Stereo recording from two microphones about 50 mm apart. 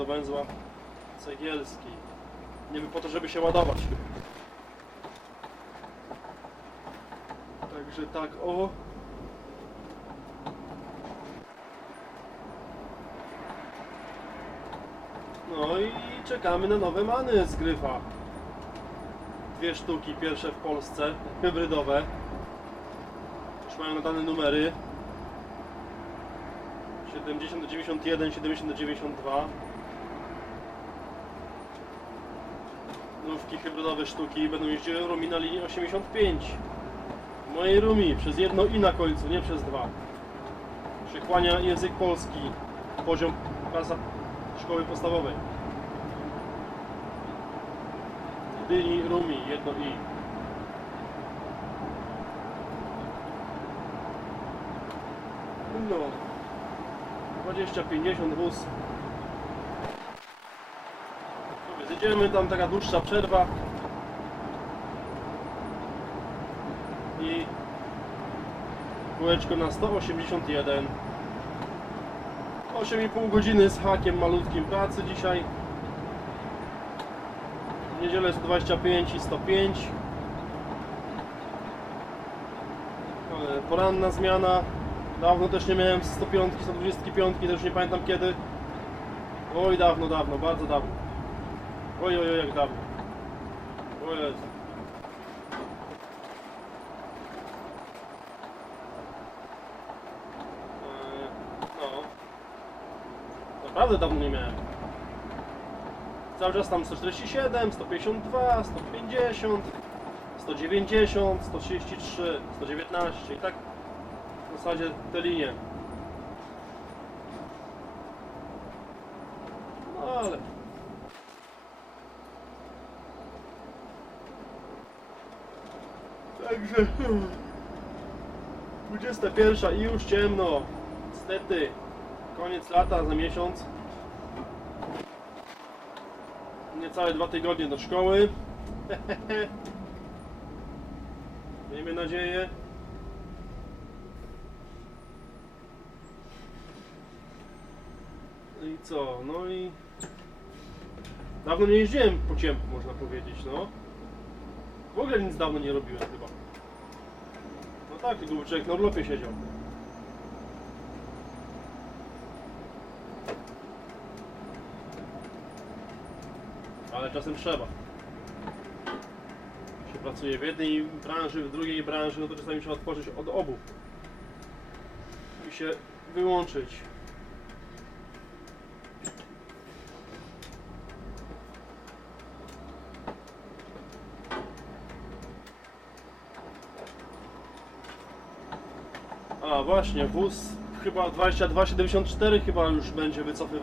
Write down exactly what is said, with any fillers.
Do węzła Cegielski. Nie po to, żeby się ładować. Także tak, o. No i czekamy na nowe many z Gryfa. Dwie sztuki, pierwsze w Polsce, hybrydowe. Już mają nadane numery. siedemdziesiąt do dziewięćdziesiąt jeden, siedemdziesiąt do dziewięćdziesiąt dwa. Nówki hybrydowe sztuki będą jeździły Rumi na linii osiemdziesiąt pięć. Mojej Rumi przez jedno i na końcu, nie przez dwa. Przykłania język polski, poziom klasa szkoły podstawowej. Linii Rumi, jedno i. No. dwadzieścia pięćdziesiąt wóz. Jedziemy, tam taka dłuższa przerwa. I kółeczko na sto osiemdziesiąt jeden. osiem i pół godziny z hakiem malutkim pracy dzisiaj. W niedzielę sto dwadzieścia pięć i sto pięć. Ale poranna zmiana. Dawno też nie miałem sto pięć, sto dwadzieścia pięć, też nie pamiętam kiedy. Oj, dawno, dawno, bardzo dawno. Oj, oj, oj, jak dawno. O Jezu. No. Naprawdę dawno nie miałem. Cały czas tam sto czterdzieści siedem, sto pięćdziesiąt dwa, sto pięćdziesiąt, sto dziewięćdziesiąt, sto trzydzieści trzy, sto dziewiętnaście i tak w zasadzie te linie. No ale... Także... dwudziesta pierwsza i już ciemno. Niestety. Koniec lata za miesiąc. Niecałe dwa tygodnie do szkoły. Miejmy nadzieję. No i co? No i... Dawno nie jeździłem po ciemku, można powiedzieć, no. W ogóle nic dawno nie robiłem chyba. No tak, tylko człowiek na urlopie siedział. Ale czasem trzeba. Jak się pracuje w jednej branży, w drugiej branży, no to czasami trzeba odpocząć od obu. I się wyłączyć. A właśnie, wóz chyba dwadzieścia dwa siedemdziesiąt cztery chyba już będzie wycofywany.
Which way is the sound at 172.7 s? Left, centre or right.
Centre.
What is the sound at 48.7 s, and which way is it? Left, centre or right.
Speech, centre.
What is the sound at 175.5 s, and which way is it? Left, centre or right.
Speech, centre.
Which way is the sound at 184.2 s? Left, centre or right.
Left.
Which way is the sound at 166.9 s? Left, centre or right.
Centre.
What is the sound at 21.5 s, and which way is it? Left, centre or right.
Speech, centre.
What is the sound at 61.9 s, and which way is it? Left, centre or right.
Speech, centre.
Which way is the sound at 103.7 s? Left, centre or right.
Centre.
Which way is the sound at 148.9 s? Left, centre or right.
Centre.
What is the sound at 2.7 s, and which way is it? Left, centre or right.
Speech, centre.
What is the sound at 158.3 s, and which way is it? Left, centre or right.
A man's voice, centre.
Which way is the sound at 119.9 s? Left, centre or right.
Centre.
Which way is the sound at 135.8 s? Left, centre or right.
Centre.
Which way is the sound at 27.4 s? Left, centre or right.
Centre.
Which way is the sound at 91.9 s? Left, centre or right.
Centre.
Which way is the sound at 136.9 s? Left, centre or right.
Centre.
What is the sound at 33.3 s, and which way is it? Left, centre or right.
Speech, centre.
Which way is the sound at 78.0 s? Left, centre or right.
Centre.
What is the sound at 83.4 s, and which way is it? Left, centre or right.
Speech, centre.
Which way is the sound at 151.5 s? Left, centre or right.
Centre.